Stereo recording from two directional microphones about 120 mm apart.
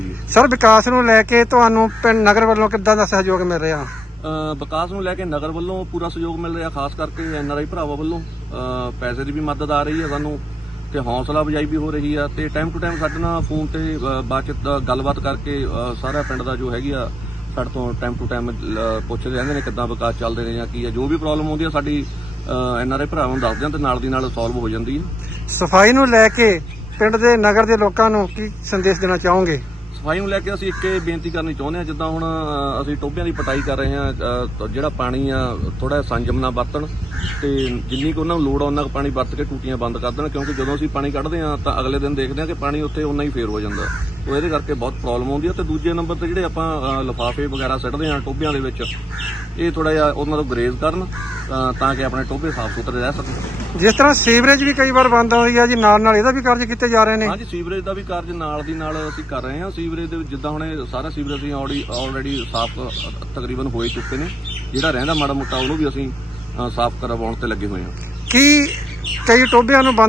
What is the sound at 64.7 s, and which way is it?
Speech, centre (ahead or behind).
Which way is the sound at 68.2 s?
20° right (ahead or behind).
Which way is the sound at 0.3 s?
15° right (ahead or behind).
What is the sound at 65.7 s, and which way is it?
Speech, 10° right (ahead or behind).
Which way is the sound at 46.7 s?
5° right (ahead or behind).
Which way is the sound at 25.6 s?
15° right (ahead or behind).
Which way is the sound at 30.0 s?
Centre (ahead or behind).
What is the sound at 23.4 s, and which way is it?
Speech, 5° right (ahead or behind).